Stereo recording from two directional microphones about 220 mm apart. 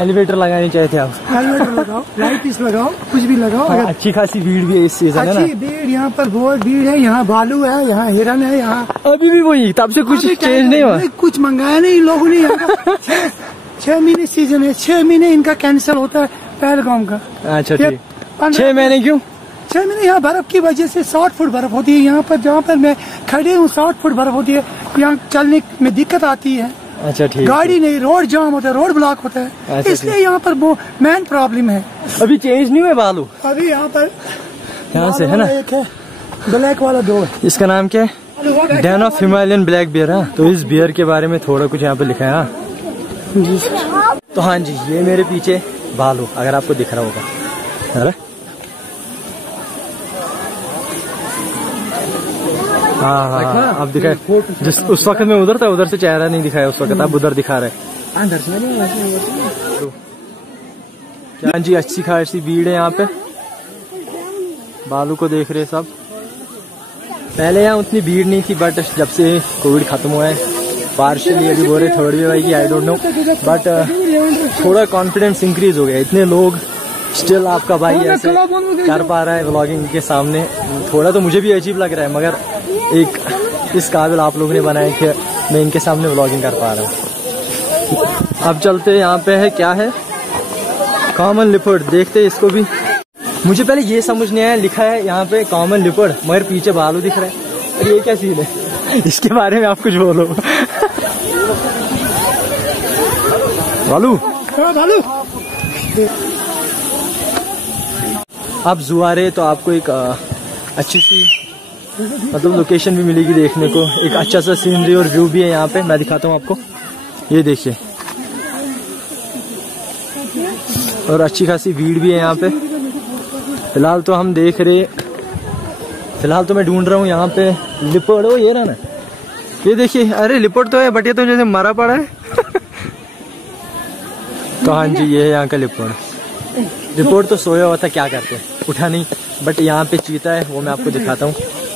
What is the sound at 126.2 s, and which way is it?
Speech, centre (ahead or behind).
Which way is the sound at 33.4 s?
40° left (ahead or behind).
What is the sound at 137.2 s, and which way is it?
Speech, 5° right (ahead or behind).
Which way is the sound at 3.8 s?
10° left (ahead or behind).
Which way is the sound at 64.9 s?
5° right (ahead or behind).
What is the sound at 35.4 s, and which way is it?
Speech, 20° right (ahead or behind).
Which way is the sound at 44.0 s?
5° right (ahead or behind).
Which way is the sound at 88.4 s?
5° right (ahead or behind).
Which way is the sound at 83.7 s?
Centre (ahead or behind).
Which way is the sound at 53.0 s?
10° right (ahead or behind).